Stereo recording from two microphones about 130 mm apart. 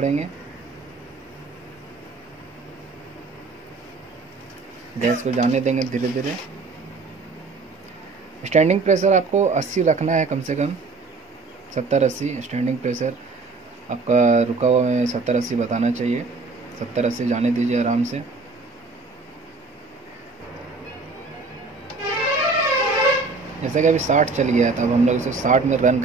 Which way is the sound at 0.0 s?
65° right (ahead or behind).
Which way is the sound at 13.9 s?
65° right (ahead or behind).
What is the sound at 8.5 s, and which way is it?
Speech, 65° right (ahead or behind).